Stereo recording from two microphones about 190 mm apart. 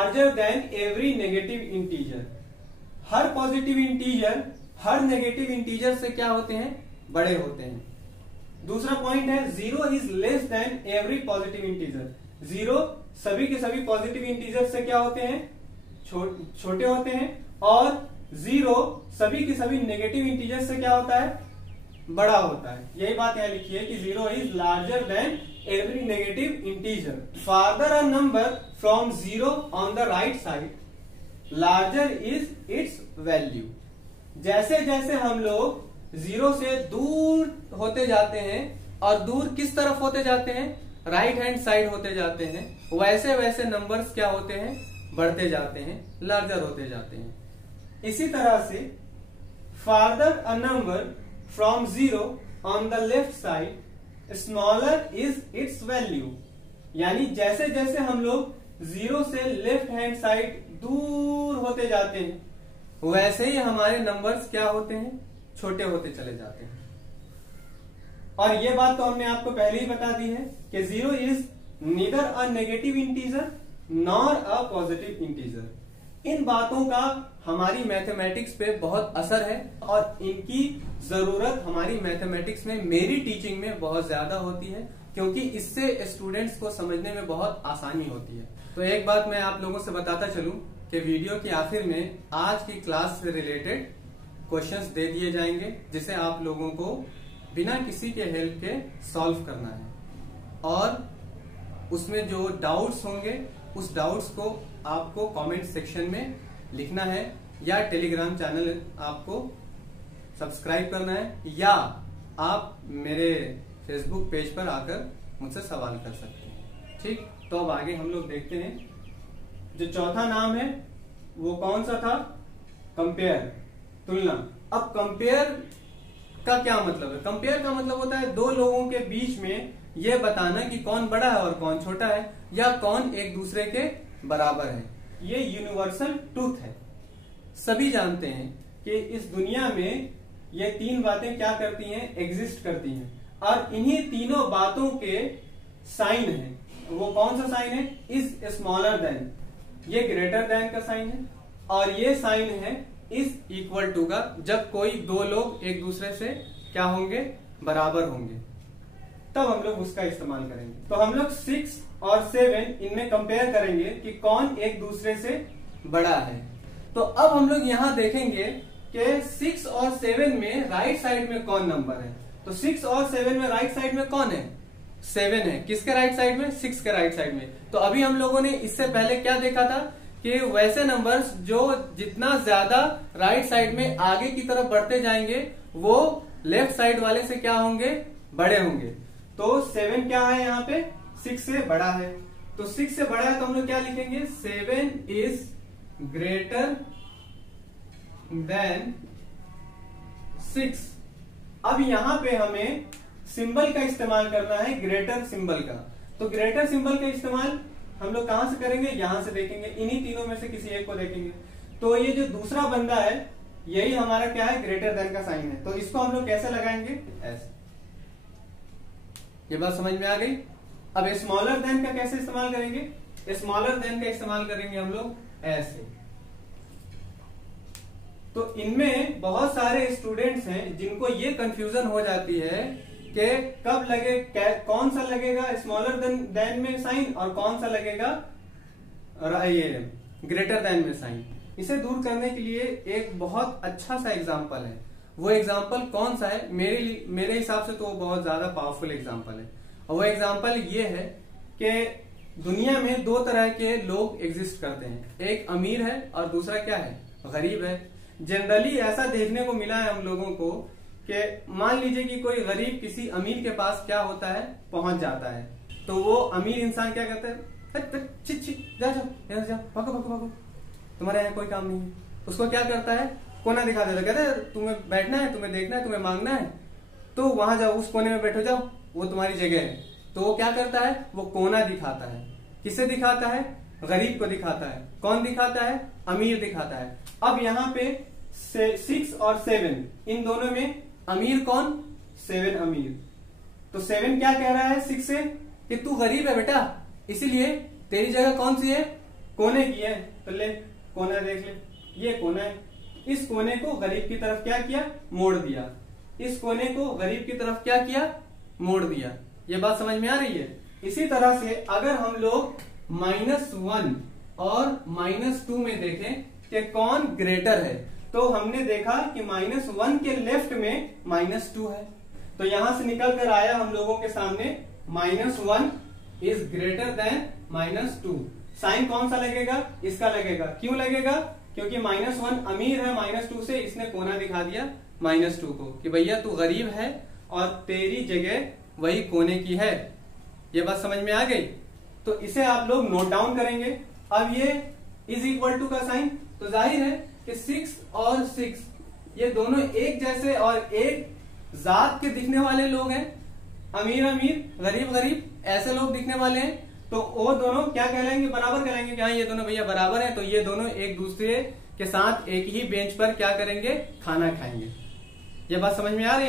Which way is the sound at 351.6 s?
15° left (ahead or behind).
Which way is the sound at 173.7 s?
Centre (ahead or behind).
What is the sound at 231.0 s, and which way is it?
Speech, 5° left (ahead or behind).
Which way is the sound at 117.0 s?
10° left (ahead or behind).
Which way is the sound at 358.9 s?
Centre (ahead or behind).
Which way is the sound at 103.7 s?
15° left (ahead or behind).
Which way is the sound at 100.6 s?
15° left (ahead or behind).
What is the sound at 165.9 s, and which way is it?
A man's voice, 15° left (ahead or behind).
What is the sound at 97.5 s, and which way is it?
Speech, 15° left (ahead or behind).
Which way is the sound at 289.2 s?
10° left (ahead or behind).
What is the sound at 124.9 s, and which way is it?
Speech, 15° left (ahead or behind).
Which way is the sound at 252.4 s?
15° left (ahead or behind).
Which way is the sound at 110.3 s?
15° left (ahead or behind).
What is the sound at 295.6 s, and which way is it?
Speech, 15° left (ahead or behind).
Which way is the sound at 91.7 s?
15° left (ahead or behind).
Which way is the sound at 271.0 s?
10° left (ahead or behind).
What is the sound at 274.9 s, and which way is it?
Speech, 15° left (ahead or behind).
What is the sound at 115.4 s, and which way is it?
Speech, 15° left (ahead or behind).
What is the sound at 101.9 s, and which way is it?
Speech, 15° left (ahead or behind).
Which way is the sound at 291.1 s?
15° left (ahead or behind).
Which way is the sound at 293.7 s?
10° left (ahead or behind).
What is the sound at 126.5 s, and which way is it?
Speech, 15° left (ahead or behind).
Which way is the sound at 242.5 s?
10° left (ahead or behind).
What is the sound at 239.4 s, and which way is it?
Speech, 15° left (ahead or behind).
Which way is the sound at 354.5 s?
15° left (ahead or behind).